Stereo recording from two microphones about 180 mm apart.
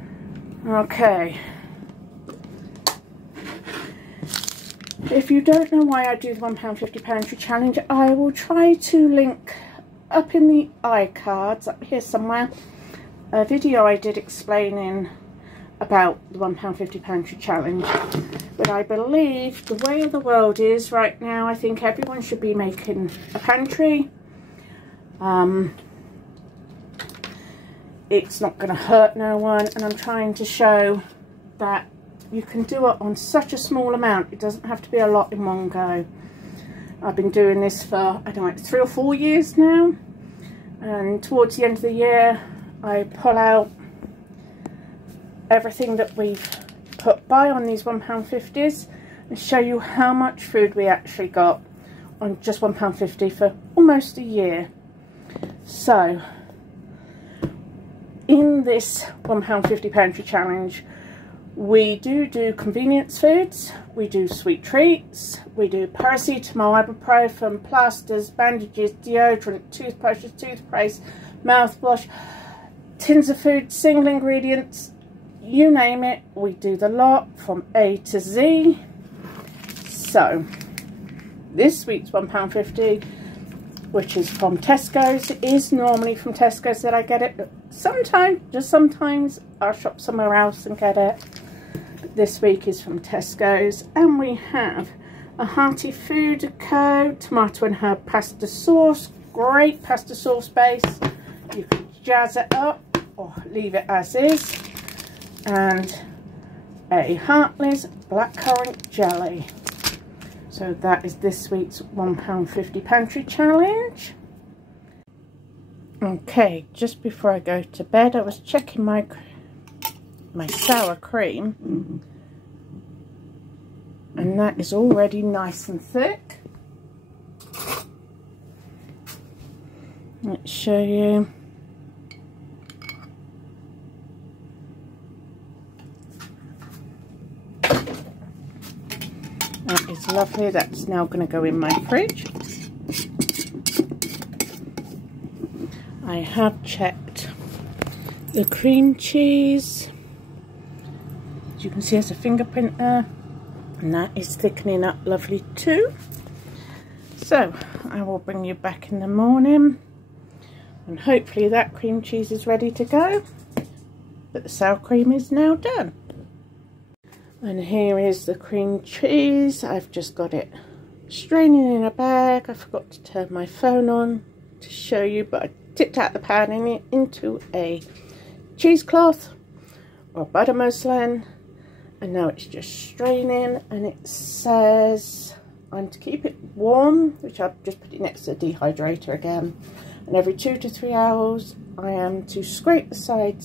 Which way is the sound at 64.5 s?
20° right (ahead or behind).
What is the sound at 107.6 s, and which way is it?
A woman's voice, 10° right (ahead or behind).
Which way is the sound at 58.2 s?
20° right (ahead or behind).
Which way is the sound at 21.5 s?
10° right (ahead or behind).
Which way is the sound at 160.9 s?
5° left (ahead or behind).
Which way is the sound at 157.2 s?
5° right (ahead or behind).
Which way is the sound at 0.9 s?
Centre (ahead or behind).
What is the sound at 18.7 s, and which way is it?
Speech, 5° left (ahead or behind).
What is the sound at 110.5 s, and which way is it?
A woman's voice, 15° right (ahead or behind).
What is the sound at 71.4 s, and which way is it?
A woman's voice, 25° right (ahead or behind).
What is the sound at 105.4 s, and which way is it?
Speech, 20° right (ahead or behind).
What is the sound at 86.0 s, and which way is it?
A woman's voice, 20° right (ahead or behind).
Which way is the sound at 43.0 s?
15° right (ahead or behind).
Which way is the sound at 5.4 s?
5° left (ahead or behind).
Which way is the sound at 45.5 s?
20° right (ahead or behind).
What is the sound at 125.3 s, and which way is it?
A woman's voice, 15° left (ahead or behind).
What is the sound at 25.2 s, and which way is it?
Speech, 15° right (ahead or behind).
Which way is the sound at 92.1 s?
20° right (ahead or behind).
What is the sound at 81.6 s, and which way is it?
A woman's voice, 20° right (ahead or behind).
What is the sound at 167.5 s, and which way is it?
A woman's voice, centre (ahead or behind).